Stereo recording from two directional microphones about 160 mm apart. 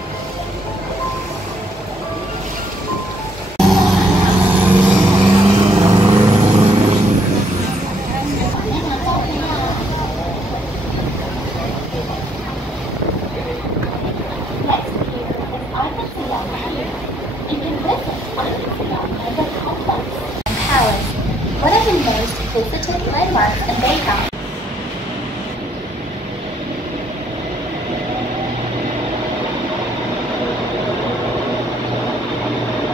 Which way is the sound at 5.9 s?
35° right (ahead or behind).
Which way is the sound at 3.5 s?
Centre (ahead or behind).